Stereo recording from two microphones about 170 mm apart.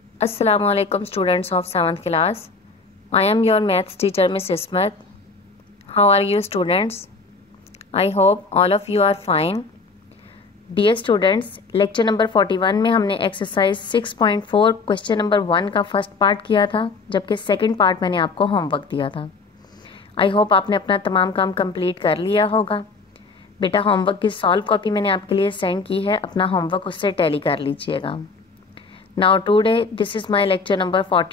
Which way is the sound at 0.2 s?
35° left (ahead or behind).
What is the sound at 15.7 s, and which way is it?
A woman's voice, 30° left (ahead or behind).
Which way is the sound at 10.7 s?
30° left (ahead or behind).